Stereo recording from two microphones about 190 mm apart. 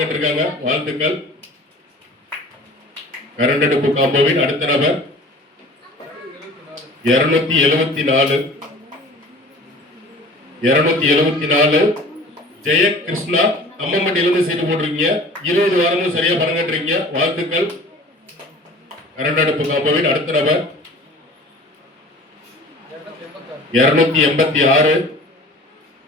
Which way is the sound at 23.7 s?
90° right.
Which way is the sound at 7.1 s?
90° right.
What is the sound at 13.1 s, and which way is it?
A man's voice, 90° right.